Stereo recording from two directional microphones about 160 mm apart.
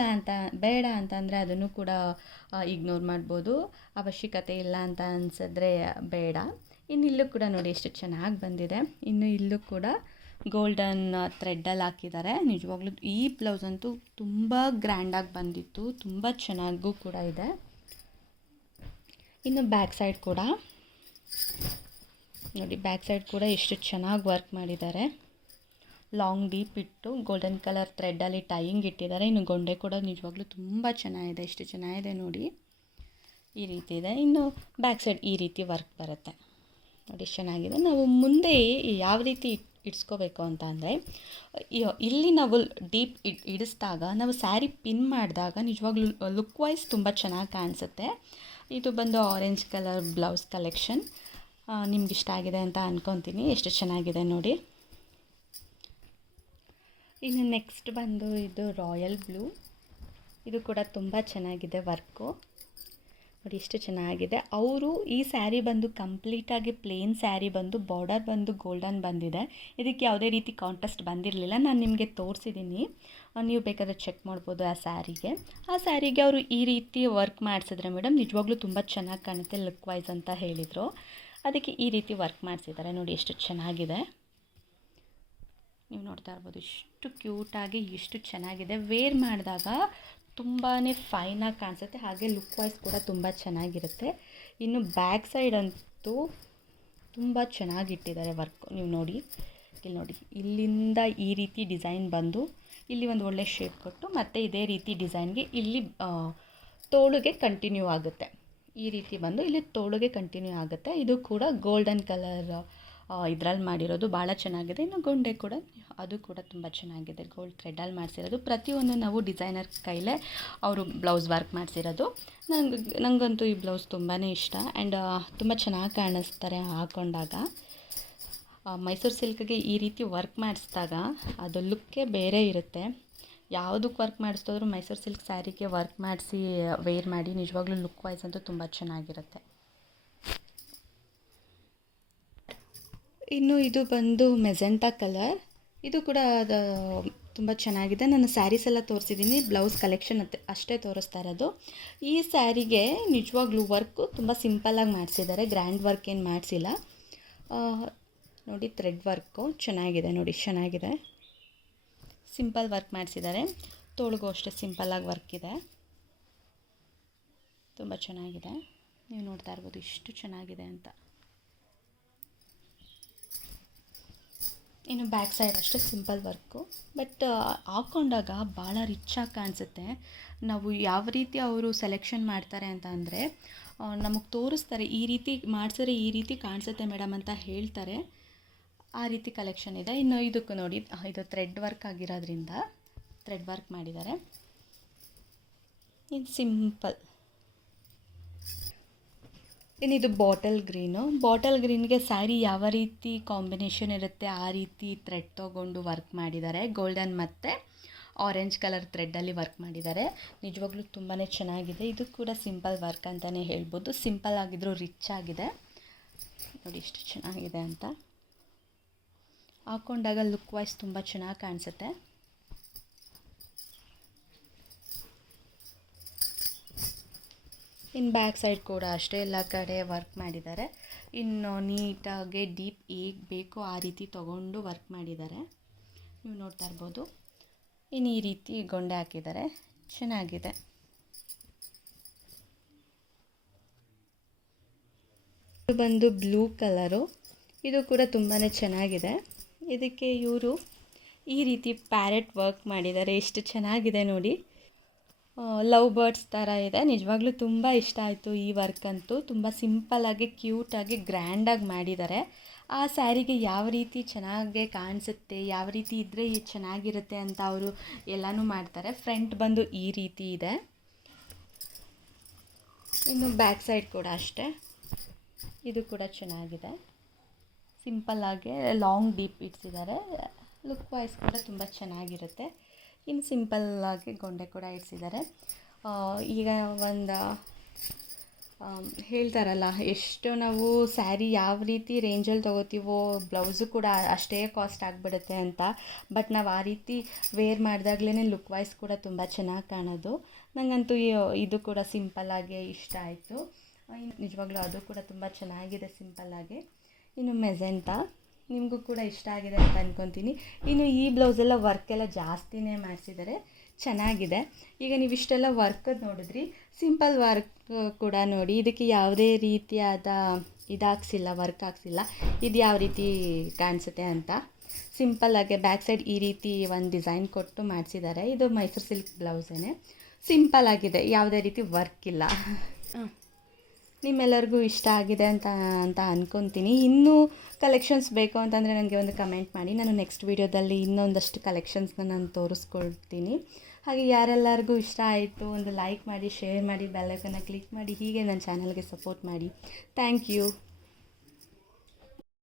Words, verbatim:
ಅಂತ ಬೇಡ ಅಂತಂದರೆ ಅದನ್ನು ಕೂಡ ಇಗ್ನೋರ್ ಮಾಡ್ಬೋದು. ಅವಶ್ಯಕತೆ ಇಲ್ಲ ಅಂತ ಅನಿಸಿದ್ರೆ ಬೇಡ. ಇನ್ನು ಇಲ್ಲೂ ಕೂಡ ನೋಡಿ ಎಷ್ಟು ಚೆನ್ನಾಗಿ ಬಂದಿದೆ. ಇನ್ನು ಇಲ್ಲೂ ಕೂಡ ಗೋಲ್ಡನ್ ಥ್ರೆಡ್ಡಲ್ಲಿ ಹಾಕಿದ್ದಾರೆ. ನಿಜವಾಗ್ಲೂ ಈ ಬ್ಲೌಸ್ ಅಂತೂ ತುಂಬ ಗ್ರ್ಯಾಂಡಾಗಿ ಬಂದಿತ್ತು, ತುಂಬ ಚೆನ್ನಾಗೂ ಕೂಡ ಇದೆ. ಇನ್ನು ಬ್ಯಾಕ್ ಸೈಡ್ ಕೂಡ ನೋಡಿ, ಬ್ಯಾಕ್ ಸೈಡ್ ಕೂಡ ಎಷ್ಟು ಚೆನ್ನಾಗಿ ವರ್ಕ್ ಮಾಡಿದ್ದಾರೆ. ಲಾಂಗ್ ಡೀಪ್ ಇಟ್ಟು ಗೋಲ್ಡನ್ ಕಲರ್ ಥ್ರೆಡ್ಡಲ್ಲಿ ಟೈಯಿಂಗ್ ಇಟ್ಟಿದ್ದಾರೆ. ಇನ್ನು ಗೊಂಡೆ ಕೂಡ ನಿಜವಾಗ್ಲೂ ತುಂಬ ಚೆನ್ನಾಗಿದೆ, ಎಷ್ಟು ಚೆನ್ನಾಗಿದೆ ನೋಡಿ, ಈ ರೀತಿ ಇದೆ. ಇನ್ನು ಬ್ಯಾಕ್ ಸೈಡ್ ಈ ರೀತಿ ವರ್ಕ್ ಬರುತ್ತೆ ನೋಡಿ, ಚೆನ್ನಾಗಿದೆ. ನಾವು ಮುಂದೆ ಯಾವ ರೀತಿ ಇಡ್ಸ್ಕೋಬೇಕು ಅಂತ ಅಂದರೆ, ಇಲ್ಲಿ ನಾವು ಡೀಪ್ ಇಡ್ ಇಡಿಸಿದಾಗ ನಾವು ಸ್ಯಾರಿ ಪಿನ್ ಮಾಡಿದಾಗ ನಿಜವಾಗ್ಲೂ ಲುಕ್ ವೈಸ್ ತುಂಬ ಚೆನ್ನಾಗಿ ಕಾಣಿಸುತ್ತೆ. ಇದು ಬಂದು ಆರೆಂಜ್ ಕಲರ್ ಬ್ಲೌಸ್ ಕಲೆಕ್ಷನ್. ನಿಮ್ಗೆ ಇಷ್ಟ ಆಗಿದೆ ಅಂತ ಅಂದ್ಕೊತೀನಿ. ಎಷ್ಟು ಚೆನ್ನಾಗಿದೆ ನೋಡಿ. ಇನ್ನು ನೆಕ್ಸ್ಟ್ ಬಂದು ಇದು ರಾಯಲ್ ಬ್ಲೂ. ಇದು ಕೂಡ ತುಂಬ ಚೆನ್ನಾಗಿದೆ ವರ್ಕು ನೋಡಿ, ಎಷ್ಟು ಚೆನ್ನಾಗಿದೆ. ಅವರು ಈ ಸ್ಯಾರಿ ಬಂದು ಕಂಪ್ಲೀಟಾಗಿ ಪ್ಲೇನ್ ಸ್ಯಾರಿ ಬಂದು ಬಾರ್ಡರ್ ಬಂದು ಗೋಲ್ಡನ್ ಬಂದಿದೆ. ಇದಕ್ಕೆ ಯಾವುದೇ ರೀತಿ ಕಾಂಟ್ರಾಸ್ಟ್ ಬಂದಿರಲಿಲ್ಲ. ನಾನು ನಿಮಗೆ ತೋರಿಸಿದ್ದೀನಿ, ನೀವು ಬೇಕಾದರೆ ಚೆಕ್ ಮಾಡ್ಬೋದು. ಆ ಸ್ಯಾರಿಗೆ ಆ ಸ್ಯಾರಿಗೆ ಅವರು ಈ ರೀತಿ ವರ್ಕ್ ಮಾಡಿಸಿದ್ರೆ ಮೇಡಮ್ ನಿಜವಾಗ್ಲೂ ತುಂಬ ಚೆನ್ನಾಗಿ ಕಾಣುತ್ತೆ ಲುಕ್ ವೈಸ್ ಅಂತ ಹೇಳಿದರು. ಅದಕ್ಕೆ ಈ ರೀತಿ ವರ್ಕ್ ಮಾಡಿಸಿದ್ದಾರೆ ನೋಡಿ, ಎಷ್ಟು ಚೆನ್ನಾಗಿದೆ. ನೀವು ನೋಡ್ತಾ ಇರ್ಬೋದು ಇಷ್ಟು ಕ್ಯೂಟಾಗಿ ಎಷ್ಟು ಚೆನ್ನಾಗಿದೆ. ವೇರ್ ಮಾಡಿದಾಗ ತುಂಬಾ ಫೈನಾಗಿ ಕಾಣಿಸುತ್ತೆ, ಹಾಗೆ ಲುಕ್ ವೈಸ್ ಕೂಡ ತುಂಬ ಚೆನ್ನಾಗಿರುತ್ತೆ. ಇನ್ನು ಬ್ಯಾಕ್ ಸೈಡ್ ಅಂತೂ ತುಂಬ ಚೆನ್ನಾಗಿಟ್ಟಿದ್ದಾರೆ ವರ್ಕ್. ನೀವು ನೋಡಿ ಇಲ್ಲಿ ನೋಡಿ, ಇಲ್ಲಿಂದ ಈ ರೀತಿ ಡಿಸೈನ್ ಬಂದು ಇಲ್ಲಿ ಒಂದು ಒಳ್ಳೆ ಶೇಪ್ ಕೊಟ್ಟು ಮತ್ತು ಇದೇ ರೀತಿ ಡಿಸೈನ್ಗೆ ಇಲ್ಲಿ ತೋಳುಗೆ ಕಂಟಿನ್ಯೂ ಆಗುತ್ತೆ. ಈ ರೀತಿ ಬಂದು ಇಲ್ಲಿ ತೋಳುಗೆ ಕಂಟಿನ್ಯೂ ಆಗುತ್ತೆ. ಇದು ಕೂಡ ಗೋಲ್ಡನ್ ಕಲರ್ ಇದರಲ್ಲಿ ಮಾಡಿರೋದು, ಭಾಳ ಚೆನ್ನಾಗಿದೆ. ಇನ್ನು ಗೊಂಡೆ ಕೂಡ ಅದು ಕೂಡ ತುಂಬ ಚೆನ್ನಾಗಿದೆ, ಗೋಲ್ಡ್ ಥ್ರೆಡ್ಡಲ್ಲಿ ಮಾಡಿಸಿರೋದು. ಪ್ರತಿಯೊಂದು ನಾವು ಡಿಸೈನರ್ ಕೈಲೇ ಅವರು ಬ್ಲೌಸ್ ವರ್ಕ್ ಮಾಡಿಸಿರೋದು. ನಂಗೆ ನನಗಂತೂ ಈ ಬ್ಲೌಸ್ ತುಂಬಾ ಇಷ್ಟ. ಆ್ಯಂಡ್ ತುಂಬ ಚೆನ್ನಾಗಿ ಕಾಣಿಸ್ತಾರೆ ಹಾಕ್ಕೊಂಡಾಗ. ಮೈಸೂರು ಸಿಲ್ಕ್ಗೆ ಈ ರೀತಿ ವರ್ಕ್ ಮಾಡಿಸಿದಾಗ ಅದು ಲುಕ್ಕೇ ಬೇರೆ ಇರುತ್ತೆ. ಯಾವುದಕ್ಕೆ ವರ್ಕ್ ಮಾಡಿಸಿದ್ರು ಮೈಸೂರು ಸಿಲ್ಕ್ ಸ್ಯಾರಿಗೆ ವರ್ಕ್ ಮಾಡಿಸಿ ವೇರ್ ಮಾಡಿ ನಿಜವಾಗ್ಲೂ ಲುಕ್ ವೈಸ್ ಅಂತೂ ತುಂಬ ಚೆನ್ನಾಗಿರುತ್ತೆ. ಇನ್ನು ಇದು ಬಂದು ಮೆಜೆಂಟಾ ಕಲರ್. ಇದು ಕೂಡ ಅದು ತುಂಬ ಚೆನ್ನಾಗಿದೆ. ನಾನು ಸ್ಯಾರೀಸ್ ಎಲ್ಲ ತೋರಿಸಿದ್ದೀನಿ, ಬ್ಲೌಸ್ ಕಲೆಕ್ಷನ್ ಅಷ್ಟೇ ತೋರಿಸ್ತಾ ಇರೋದು. ಈ ಸ್ಯಾರಿಗೆ ನಿಜವಾಗ್ಲೂ ವರ್ಕು ತುಂಬ ಸಿಂಪಲ್ಲಾಗಿ ಮಾಡಿಸಿದ್ದಾರೆ, ಗ್ರ್ಯಾಂಡ್ ವರ್ಕ್ ಏನು ಮಾಡಿಸಿಲ್ಲ ನೋಡಿ. ಥ್ರೆಡ್ ವರ್ಕು ಚೆನ್ನಾಗಿದೆ ನೋಡಿ, ಚೆನ್ನಾಗಿದೆ. ಸಿಂಪಲ್ ವರ್ಕ್ ಮಾಡಿಸಿದ್ದಾರೆ. ತೋಳಿಗೂ ಅಷ್ಟೇ ಸಿಂಪಲ್ಲಾಗಿ ವರ್ಕ್ ಇದೆ, ತುಂಬ ಚೆನ್ನಾಗಿದೆ. ನೀವು ನೋಡ್ತಾ ಇರ್ಬೋದು ಇಷ್ಟು ಚೆನ್ನಾಗಿದೆ ಅಂತ. ಇನ್ನು ಬ್ಯಾಕ್ ಸೈಡ್ ಅಷ್ಟೇ ಸಿಂಪಲ್ ವರ್ಕು, ಬಟ್ ಹಾಕ್ಕೊಂಡಾಗ ಭಾಳ ರಿಚ್ಚಾಗಿ ಕಾಣಿಸುತ್ತೆ. ನಾವು ಯಾವ ರೀತಿ ಅವರು ಸೆಲೆಕ್ಷನ್ ಮಾಡ್ತಾರೆ ಅಂತ ಅಂದರೆ ನಮಗೆ ತೋರಿಸ್ತಾರೆ, ಈ ರೀತಿ ಮಾಡಿಸಿದ್ರೆ ಈ ರೀತಿ ಕಾಣಿಸುತ್ತೆ ಮೇಡಮ್ ಅಂತ ಹೇಳ್ತಾರೆ. ಆ ರೀತಿ ಕಲೆಕ್ಷನ್ ಇದೆ. ಇನ್ನು ಇದಕ್ಕೂ ನೋಡಿ, ಇದು ಥ್ರೆಡ್ ವರ್ಕ್ ಆಗಿರೋದ್ರಿಂದ ಥ್ರೆಡ್ ವರ್ಕ್ ಮಾಡಿದ್ದಾರೆ. ಇದು simple. ಇನ್ನಿದು bottle green. Bottle ಗ್ರೀನ್ಗೆ sari ಯಾವ ರೀತಿ ಕಾಂಬಿನೇಷನ್ ಇರುತ್ತೆ ಆ ರೀತಿ ಥ್ರೆಡ್ ತೊಗೊಂಡು ವರ್ಕ್ ಮಾಡಿದ್ದಾರೆ. ಗೋಲ್ಡನ್ ಮತ್ತು ಆರೆಂಜ್ ಕಲರ್ ಥ್ರೆಡ್ಡಲ್ಲಿ ವರ್ಕ್ ಮಾಡಿದ್ದಾರೆ. ನಿಜವಾಗ್ಲೂ ತುಂಬಾ ಚೆನ್ನಾಗಿದೆ. ಇದು ಕೂಡ ಸಿಂಪಲ್ ವರ್ಕ್ ಅಂತಲೇ ಹೇಳ್ಬೋದು. ಸಿಂಪಲ್ ಆಗಿದ್ರೂ ರಿಚ್ ಆಗಿದೆ. ನೋಡಿ ಎಷ್ಟು ಚೆನ್ನಾಗಿದೆ ಅಂತ. ಹಾಕ್ಕೊಂಡಾಗ ಲುಕ್ ವೈಸ್ ತುಂಬ ಚೆನ್ನಾಗಿ ಕಾಣಿಸುತ್ತೆ. ಇನ್ನು ಬ್ಯಾಕ್ ಸೈಡ್ ಕೂಡ ಅಷ್ಟೇ ಎಲ್ಲ ಕಡೆ ವರ್ಕ್ ಮಾಡಿದ್ದಾರೆ. ಇನ್ನು ನೀಟಾಗಿ ಡೀಪ್ ಹೇಗೆ ಬೇಕೋ ಆ ರೀತಿ ತೊಗೊಂಡು ವರ್ಕ್ ಮಾಡಿದ್ದಾರೆ. ನೀವು ನೋಡ್ತಾ ಇರ್ಬೋದು. ಇನ್ನು ಈ ರೀತಿ ಗೊಂಡೆ ಹಾಕಿದ್ದಾರೆ. ಚೆನ್ನಾಗಿದೆ. ಇದು ಬಂದು ಬ್ಲೂ ಕಲರು. ಇದು ಕೂಡ ತುಂಬಾ ಚೆನ್ನಾಗಿದೆ. ಇದಕ್ಕೆ ಇವರು ಈ ರೀತಿ ಪ್ಯಾರೆಟ್ ವರ್ಕ್ ಮಾಡಿದ್ದಾರೆ. ಎಷ್ಟು ಚೆನ್ನಾಗಿದೆ ನೋಡಿ. ಲವ್ ಬರ್ಡ್ಸ್ ಥರ ಇದೆ. ನಿಜವಾಗ್ಲೂ ತುಂಬ ಇಷ್ಟ ಆಯಿತು ಈ ವರ್ಕ್ ಅಂತೂ. ತುಂಬ ಸಿಂಪಲ್ಲಾಗಿ ಕ್ಯೂಟಾಗಿ ಗ್ರ್ಯಾಂಡಾಗಿ ಮಾಡಿದ್ದಾರೆ. ಆ ಸ್ಯಾರಿಗೆ ಯಾವ ರೀತಿ ಚೆನ್ನಾಗಿ ಕಾಣಿಸುತ್ತೆ, ಯಾವ ರೀತಿ ಇದ್ದರೆ ಚೆನ್ನಾಗಿರುತ್ತೆ ಅಂತ ಅವರು ಎಲ್ಲನೂ ಮಾಡ್ತಾರೆ. ಫ್ರಂಟ್ ಬಂದು ಈ ರೀತಿ ಇದೆ. ಇನ್ನು ಬ್ಯಾಕ್ ಸೈಡ್ ಕೂಡ ಅಷ್ಟೇ. ಇದು ಕೂಡ ಚೆನ್ನಾಗಿದೆ. ಸಿಂಪಲ್ಲಾಗಿ ಲಾಂಗ್ ಡೀಪ್ ಇಡ್ಸಿದ್ದಾರೆ. ಲುಕ್ ವೈಸ್ ಕೂಡ ತುಂಬ ಚೆನ್ನಾಗಿರುತ್ತೆ. ಇನ್ನು ಸಿಂಪಲ್ಲಾಗಿ ಗೊಂಡೆ ಕೂಡ ಇಡ್ಸಿದ್ದಾರೆ. ಈಗ ಒಂದು ಹೇಳ್ತಾರಲ್ಲ, ಎಷ್ಟು ನಾವು ಸ್ಯಾರಿ ಯಾವ ರೀತಿ ರೇಂಜಲ್ಲಿ ತೊಗೋತೀವೋ ಬ್ಲೌಸು ಕೂಡ ಅಷ್ಟೇ ಕಾಸ್ಟ್ ಆಗಿಬಿಡುತ್ತೆ ಅಂತ. ಬಟ್ ನಾವು ಆ ರೀತಿ ವೇರ್ ಮಾಡಿದಾಗಲೇ ಲುಕ್ ವೈಸ್ ಕೂಡ ತುಂಬ ಚೆನ್ನಾಗಿ ಕಾಣೋದು. ನನಗಂತೂ ಇದು ಕೂಡ ಸಿಂಪಲ್ಲಾಗಿ ಇಷ್ಟ ಆಯಿತು. ನಿಜವಾಗ್ಲೂ ಅದು ಕೂಡ ತುಂಬ ಚೆನ್ನಾಗಿದೆ ಸಿಂಪಲ್ಲಾಗಿ. ಇನ್ನು ಮೆಜೆಂಟಾ ನಿಮಗೂ ಕೂಡ ಇಷ್ಟ ಆಗಿದೆ ಅಂತ ಅಂದ್ಕೊತೀನಿ. ಇನ್ನು ಈ ಬ್ಲೌಸೆಲ್ಲ ವರ್ಕೆಲ್ಲ ಜಾಸ್ತಿನೇ ಮಾಡಿಸಿದ್ದಾರೆ. ಚೆನ್ನಾಗಿದೆ. ಈಗ ನೀವು ಇಷ್ಟೆಲ್ಲ ವರ್ಕದ್ದು ನೋಡಿದ್ರಿ. ಸಿಂಪಲ್ ವರ್ಕ್ ಕೂಡ ನೋಡಿ. ಇದಕ್ಕೆ ಯಾವುದೇ ರೀತಿಯಾದ ಇದಾಗಿಸಿಲ್ಲ, ವರ್ಕ್ ಹಾಕ್ಸಿಲ್ಲ. ಇದು ಯಾವ ರೀತಿ ಕಾಣಿಸುತ್ತೆ ಅಂತ. ಸಿಂಪಲ್ಲಾಗಿ ಬ್ಯಾಕ್ ಸೈಡ್ ಈ ರೀತಿ ಒಂದು ಡಿಸೈನ್ ಕೊಟ್ಟು ಮಾಡಿಸಿದ್ದಾರೆ. ಇದು ಮೈಸೂರು ಸಿಲ್ಕ್ ಬ್ಲೌಸೇನೆ. ಸಿಂಪಲ್ಲಾಗಿದೆ, ಯಾವುದೇ ರೀತಿ ವರ್ಕ್ ಇಲ್ಲ. ನಿಮ್ಮೆಲ್ಲರಿಗೂ ಇಷ್ಟ ಆಗಿದೆ ಅಂತ ಅಂತ ಅಂದ್ಕೊತೀನಿ. ಇನ್ನೂ ಕಲೆಕ್ಷನ್ಸ್ ಬೇಕು ಅಂತಂದರೆ ನನಗೆ ಒಂದು ಕಮೆಂಟ್ ಮಾಡಿ. ನಾನು ನೆಕ್ಸ್ಟ್ ವೀಡಿಯೋದಲ್ಲಿ ಇನ್ನೊಂದಷ್ಟು ಕಲೆಕ್ಷನ್ಸ್ನ ನಾನು ತೋರಿಸ್ಕೊಳ್ತೀನಿ. ಹಾಗೆ ಯಾರೆಲ್ಲರಿಗೂ ಇಷ್ಟ ಆಯಿತು ಒಂದು ಲೈಕ್ ಮಾಡಿ, ಶೇರ್ ಮಾಡಿ, ಬೆಲ್ ಐಕಾನ್ನ ಕ್ಲಿಕ್ ಮಾಡಿ. ಹೀಗೆ ನನ್ನ ಚಾನಲ್ಗೆ ಸಪೋರ್ಟ್ ಮಾಡಿ. Thank you.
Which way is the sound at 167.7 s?
35° left (ahead or behind).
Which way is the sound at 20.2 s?
45° left (ahead or behind).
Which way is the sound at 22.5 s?
60° left (ahead or behind).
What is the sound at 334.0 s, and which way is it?
A woman's voice, 55° left (ahead or behind).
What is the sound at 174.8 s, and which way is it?
Speech, 45° left (ahead or behind).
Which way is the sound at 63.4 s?
50° left (ahead or behind).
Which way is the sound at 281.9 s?
35° left (ahead or behind).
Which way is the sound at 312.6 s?
60° left (ahead or behind).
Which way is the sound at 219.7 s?
25° left (ahead or behind).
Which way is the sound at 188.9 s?
25° left (ahead or behind).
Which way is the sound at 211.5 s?
40° left (ahead or behind).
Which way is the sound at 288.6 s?
60° left (ahead or behind).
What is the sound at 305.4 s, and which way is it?
A woman's voice, 50° left (ahead or behind).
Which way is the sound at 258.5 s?
35° left (ahead or behind).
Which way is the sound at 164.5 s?
35° left (ahead or behind).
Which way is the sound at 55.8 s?
45° left (ahead or behind).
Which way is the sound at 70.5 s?
40° left (ahead or behind).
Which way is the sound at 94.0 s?
55° left (ahead or behind).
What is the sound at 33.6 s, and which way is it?
Speech, 25° left (ahead or behind).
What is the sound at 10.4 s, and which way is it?
Speech, 40° left (ahead or behind).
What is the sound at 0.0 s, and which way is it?
Speech, 55° left (ahead or behind).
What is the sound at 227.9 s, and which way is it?
Speech, 45° left (ahead or behind).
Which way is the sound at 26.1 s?
40° left (ahead or behind).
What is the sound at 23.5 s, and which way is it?
Speech, 50° left (ahead or behind).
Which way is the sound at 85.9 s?
25° left (ahead or behind).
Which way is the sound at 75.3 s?
Centre (ahead or behind).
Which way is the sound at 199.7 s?
55° left (ahead or behind).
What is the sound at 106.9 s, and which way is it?
A woman's voice, 50° left (ahead or behind).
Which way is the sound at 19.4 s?
60° left (ahead or behind).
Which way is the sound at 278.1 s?
30° left (ahead or behind).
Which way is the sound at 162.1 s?
30° left (ahead or behind).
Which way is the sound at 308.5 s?
55° left (ahead or behind).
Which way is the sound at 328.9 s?
55° left (ahead or behind).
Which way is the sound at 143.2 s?
55° left (ahead or behind).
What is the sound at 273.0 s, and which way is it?
Speech, 60° left (ahead or behind).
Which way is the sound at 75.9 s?
30° left (ahead or behind).